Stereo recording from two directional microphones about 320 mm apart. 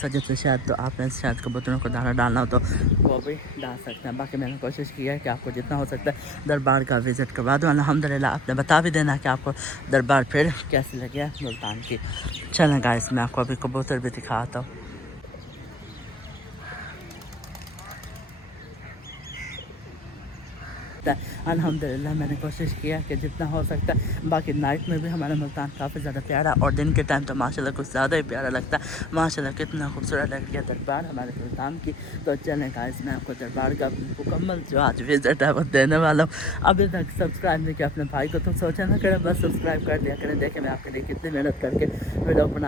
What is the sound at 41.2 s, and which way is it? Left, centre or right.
Speech, centre.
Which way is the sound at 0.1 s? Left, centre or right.
Centre.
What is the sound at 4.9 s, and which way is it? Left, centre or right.
Speech, centre.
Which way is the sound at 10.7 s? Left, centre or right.
Left.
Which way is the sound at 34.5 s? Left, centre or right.
Centre.